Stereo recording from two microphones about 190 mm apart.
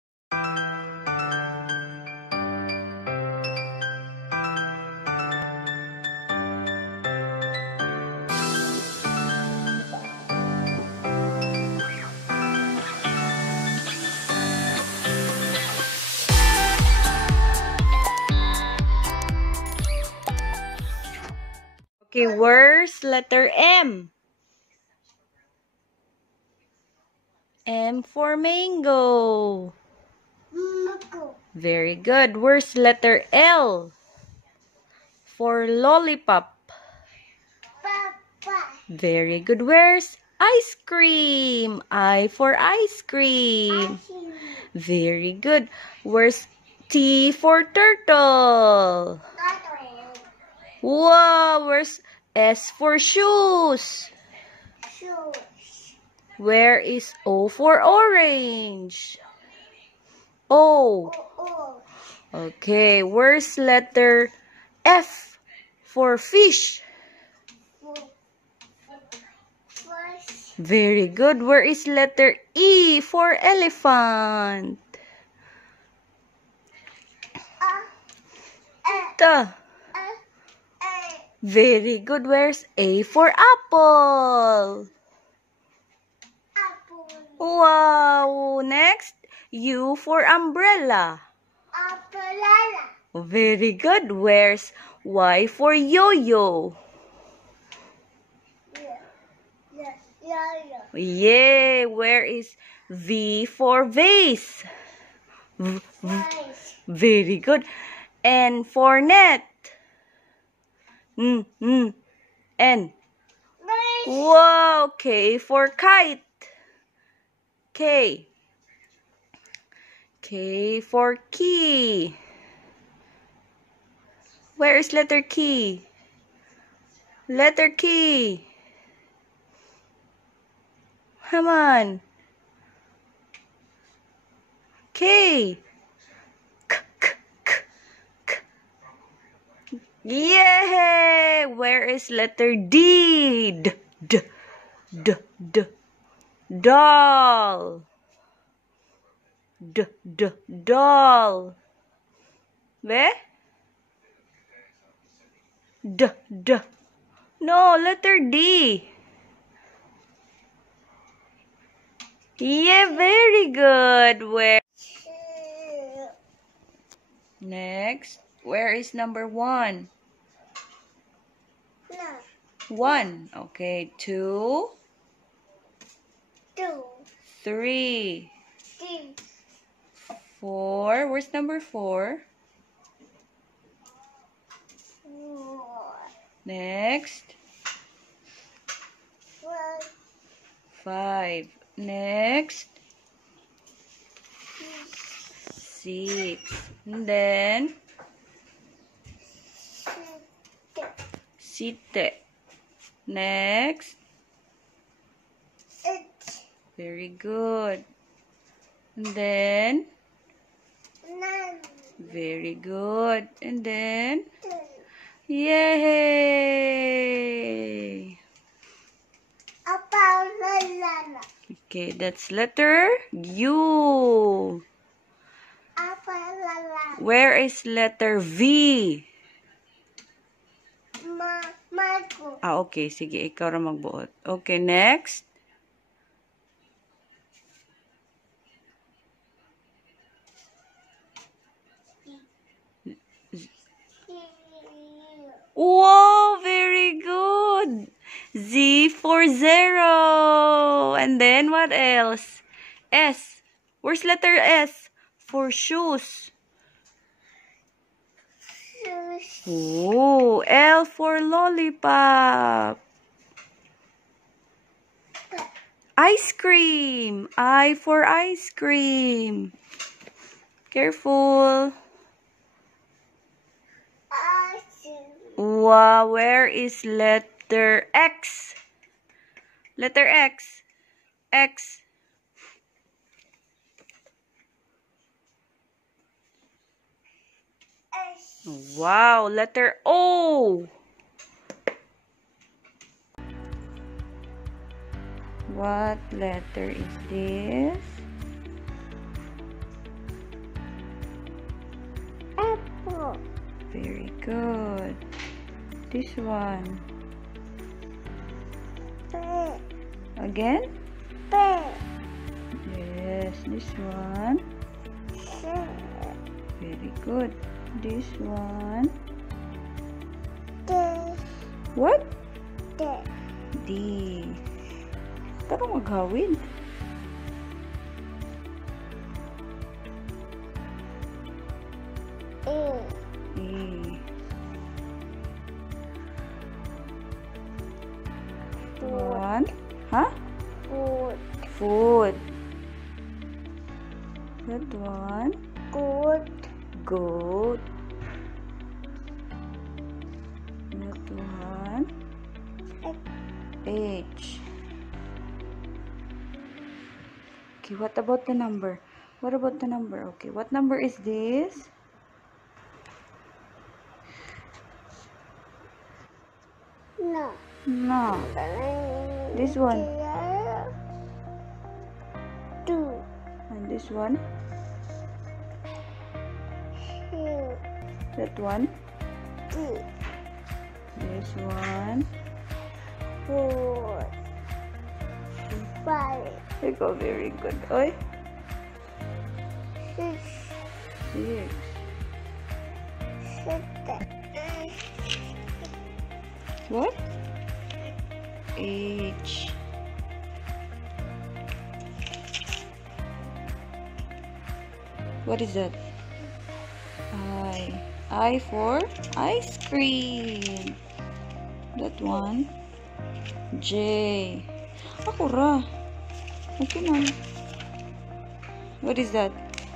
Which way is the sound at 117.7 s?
15° left (ahead or behind).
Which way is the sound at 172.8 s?
Centre (ahead or behind).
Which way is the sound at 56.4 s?
20° left (ahead or behind).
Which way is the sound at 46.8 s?
20° left (ahead or behind).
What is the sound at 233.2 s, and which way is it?
Speech, 5° left (ahead or behind).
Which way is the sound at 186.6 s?
5° right (ahead or behind).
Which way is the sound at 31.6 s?
20° left (ahead or behind).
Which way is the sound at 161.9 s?
10° left (ahead or behind).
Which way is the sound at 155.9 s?
10° left (ahead or behind).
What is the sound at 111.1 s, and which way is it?
Speech, 10° left (ahead or behind).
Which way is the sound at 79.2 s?
15° left (ahead or behind).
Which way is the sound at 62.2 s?
15° left (ahead or behind).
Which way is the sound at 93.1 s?
15° left (ahead or behind).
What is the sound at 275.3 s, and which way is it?
Speech, 15° left (ahead or behind).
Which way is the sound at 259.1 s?
10° left (ahead or behind).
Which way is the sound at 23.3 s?
30° left (ahead or behind).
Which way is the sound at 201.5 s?
5° right (ahead or behind).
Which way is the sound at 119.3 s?
15° left (ahead or behind).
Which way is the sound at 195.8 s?
5° right (ahead or behind).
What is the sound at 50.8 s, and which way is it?
Speech, 20° left (ahead or behind).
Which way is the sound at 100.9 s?
15° left (ahead or behind).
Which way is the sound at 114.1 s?
10° left (ahead or behind).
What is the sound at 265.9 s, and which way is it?
A woman's voice, 10° left (ahead or behind).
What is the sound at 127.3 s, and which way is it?
A woman's voice, 15° left (ahead or behind).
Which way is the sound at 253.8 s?
5° left (ahead or behind).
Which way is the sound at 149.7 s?
10° left (ahead or behind).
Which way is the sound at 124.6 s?
15° left (ahead or behind).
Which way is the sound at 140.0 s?
15° left (ahead or behind).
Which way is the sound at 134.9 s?
15° left (ahead or behind).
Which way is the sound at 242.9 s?
5° left (ahead or behind).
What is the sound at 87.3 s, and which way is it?
A woman's voice, 15° left (ahead or behind).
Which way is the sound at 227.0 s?
5° left (ahead or behind).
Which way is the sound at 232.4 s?
5° left (ahead or behind).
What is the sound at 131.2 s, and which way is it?
A woman's voice, 15° left (ahead or behind).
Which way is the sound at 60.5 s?
20° left (ahead or behind).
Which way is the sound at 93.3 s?
15° left (ahead or behind).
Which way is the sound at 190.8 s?
5° right (ahead or behind).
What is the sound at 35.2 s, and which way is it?
Speech, 25° left (ahead or behind).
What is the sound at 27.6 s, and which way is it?
Speech, 25° left (ahead or behind).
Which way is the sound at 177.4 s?
Centre (ahead or behind).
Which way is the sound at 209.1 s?
5° right (ahead or behind).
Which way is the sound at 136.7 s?
15° left (ahead or behind).